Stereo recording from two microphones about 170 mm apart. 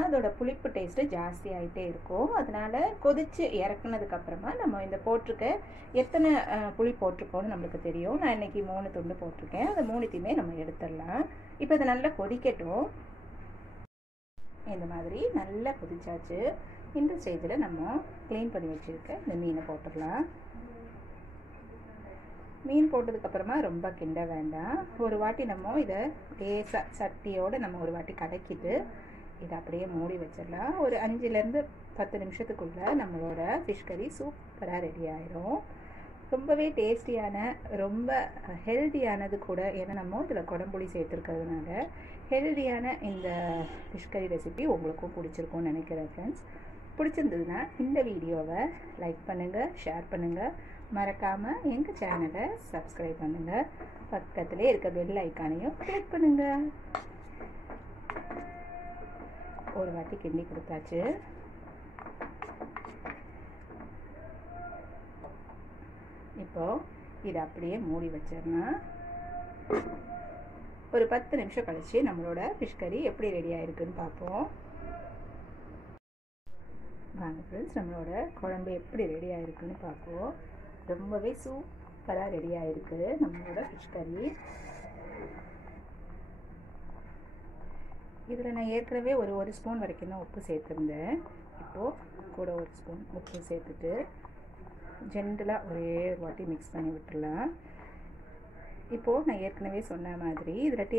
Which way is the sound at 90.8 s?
15° right (ahead or behind).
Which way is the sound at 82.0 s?
15° left (ahead or behind).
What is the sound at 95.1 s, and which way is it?
A woman's voice, 10° right (ahead or behind).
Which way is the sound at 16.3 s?
15° right (ahead or behind).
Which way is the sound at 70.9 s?
15° right (ahead or behind).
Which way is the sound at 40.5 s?
15° right (ahead or behind).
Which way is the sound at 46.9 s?
20° right (ahead or behind).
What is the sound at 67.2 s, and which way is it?
A woman's voice, 15° right (ahead or behind).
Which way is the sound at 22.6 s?
15° right (ahead or behind).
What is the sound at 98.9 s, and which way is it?
A woman's voice, 15° right (ahead or behind).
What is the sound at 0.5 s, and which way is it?
A woman's voice, centre (ahead or behind).